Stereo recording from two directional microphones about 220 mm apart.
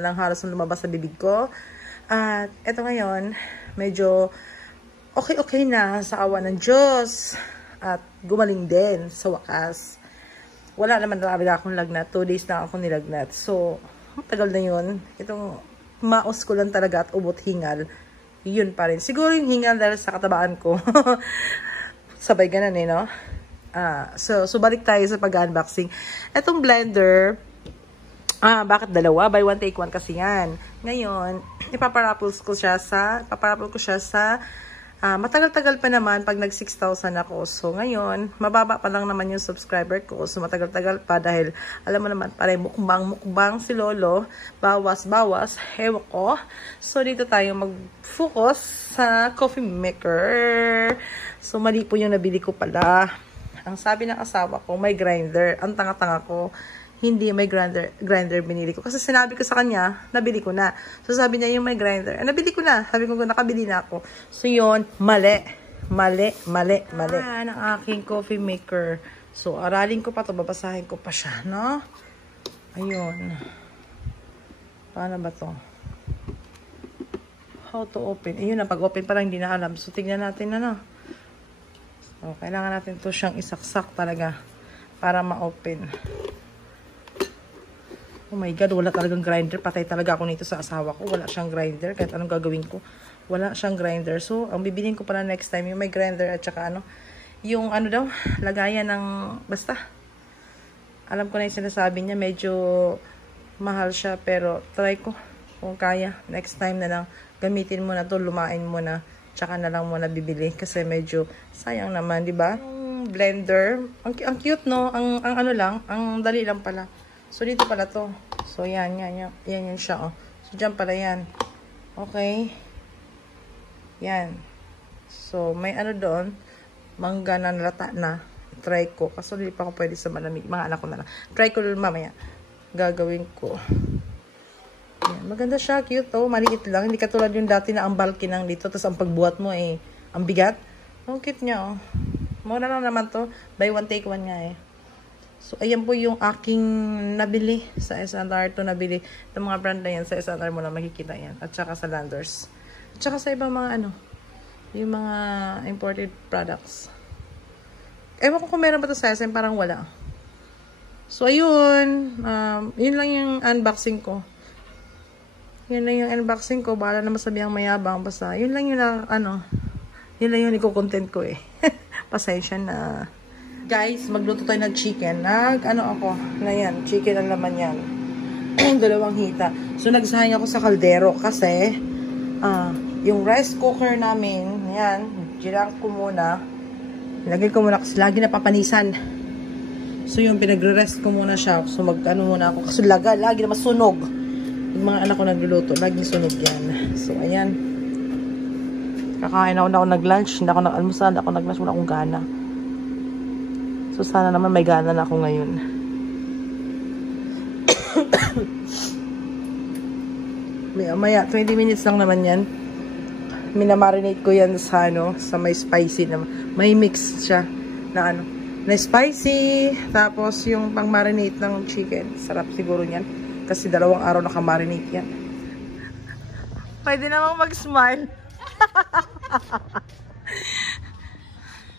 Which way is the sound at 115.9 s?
5° left (ahead or behind).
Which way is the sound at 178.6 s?
20° left (ahead or behind).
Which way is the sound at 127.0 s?
20° left (ahead or behind).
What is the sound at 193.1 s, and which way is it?
Speech, 5° left (ahead or behind).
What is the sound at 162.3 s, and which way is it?
Speech, 20° left (ahead or behind).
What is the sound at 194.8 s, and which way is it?
A woman's voice, 20° left (ahead or behind).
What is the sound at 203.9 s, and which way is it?
Speech, centre (ahead or behind).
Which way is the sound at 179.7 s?
30° left (ahead or behind).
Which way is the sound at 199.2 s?
Centre (ahead or behind).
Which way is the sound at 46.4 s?
5° left (ahead or behind).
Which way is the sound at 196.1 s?
Centre (ahead or behind).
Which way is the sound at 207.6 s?
15° left (ahead or behind).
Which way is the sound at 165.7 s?
20° left (ahead or behind).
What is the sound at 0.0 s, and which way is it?
A woman's voice, 15° left (ahead or behind).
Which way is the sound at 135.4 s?
15° left (ahead or behind).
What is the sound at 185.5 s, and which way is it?
A woman's voice, 5° left (ahead or behind).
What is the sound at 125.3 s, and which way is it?
Speech, 10° left (ahead or behind).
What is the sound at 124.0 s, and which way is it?
Speech, 15° left (ahead or behind).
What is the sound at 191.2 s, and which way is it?
A woman's voice, 30° left (ahead or behind).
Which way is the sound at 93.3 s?
5° left (ahead or behind).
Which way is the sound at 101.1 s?
10° left (ahead or behind).